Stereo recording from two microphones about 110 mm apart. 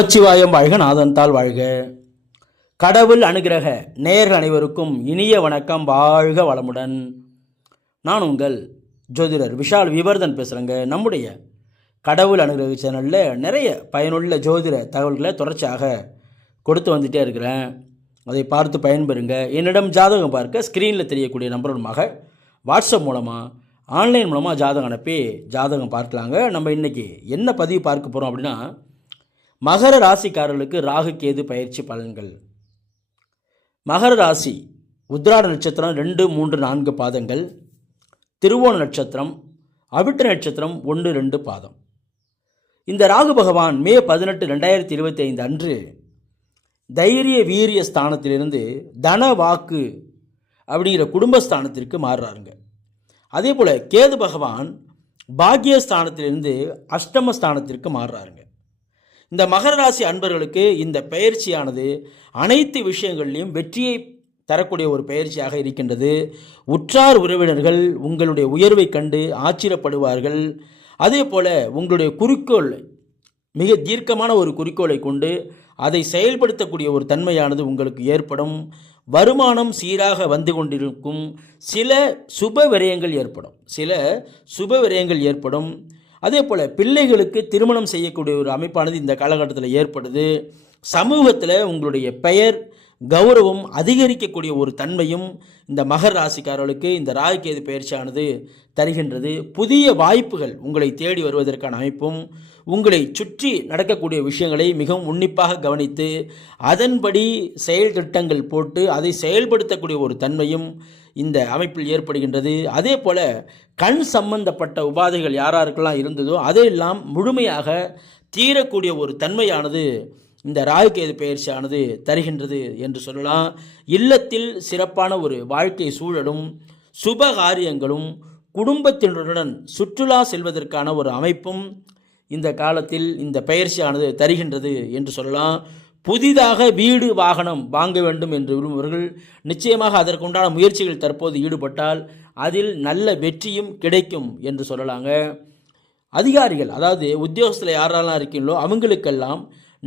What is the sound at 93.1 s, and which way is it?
Speech, 80° left.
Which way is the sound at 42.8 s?
20° left (ahead or behind).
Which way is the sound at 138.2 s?
40° left (ahead or behind).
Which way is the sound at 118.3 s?
80° left.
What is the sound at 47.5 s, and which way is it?
A man's voice, 40° left (ahead or behind).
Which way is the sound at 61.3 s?
50° left (ahead or behind).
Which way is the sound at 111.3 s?
85° left.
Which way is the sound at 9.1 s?
30° left (ahead or behind).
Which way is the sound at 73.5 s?
45° left (ahead or behind).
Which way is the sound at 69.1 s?
40° left (ahead or behind).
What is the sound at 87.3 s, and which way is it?
A man's voice, 25° left (ahead or behind).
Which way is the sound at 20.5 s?
5° left (ahead or behind).